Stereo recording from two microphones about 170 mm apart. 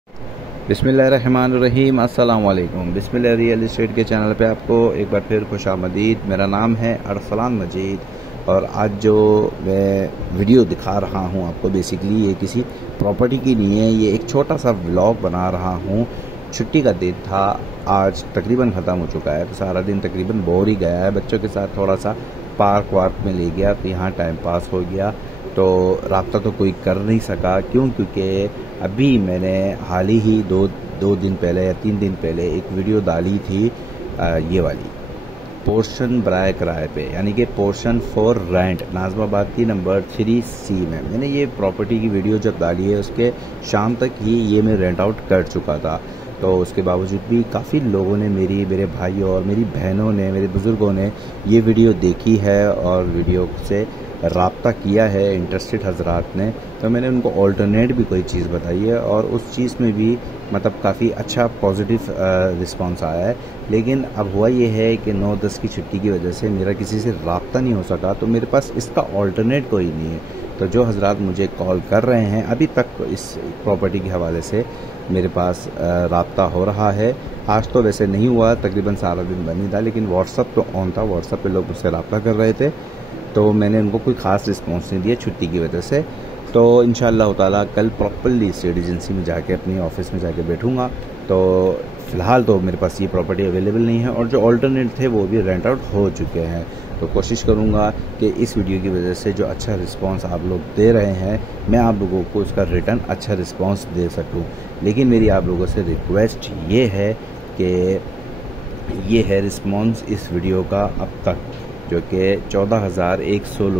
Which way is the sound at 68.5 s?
25° right (ahead or behind).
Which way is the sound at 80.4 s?
20° right (ahead or behind).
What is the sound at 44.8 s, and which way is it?
Speech, 10° right (ahead or behind).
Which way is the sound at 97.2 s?
25° right (ahead or behind).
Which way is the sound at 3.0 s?
15° right (ahead or behind).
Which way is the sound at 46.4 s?
20° right (ahead or behind).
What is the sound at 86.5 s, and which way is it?
Speech, 35° right (ahead or behind).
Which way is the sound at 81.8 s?
25° right (ahead or behind).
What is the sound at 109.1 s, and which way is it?
Speech, 10° right (ahead or behind).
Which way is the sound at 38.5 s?
10° right (ahead or behind).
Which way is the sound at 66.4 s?
15° right (ahead or behind).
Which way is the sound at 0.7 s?
25° right (ahead or behind).